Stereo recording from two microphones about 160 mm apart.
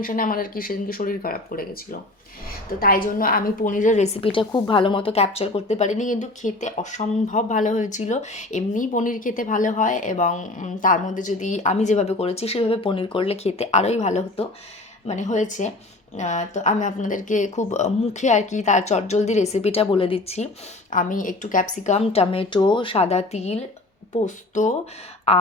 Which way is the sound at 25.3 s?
40° left (ahead or behind).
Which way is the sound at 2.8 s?
65° left (ahead or behind).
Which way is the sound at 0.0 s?
60° left (ahead or behind).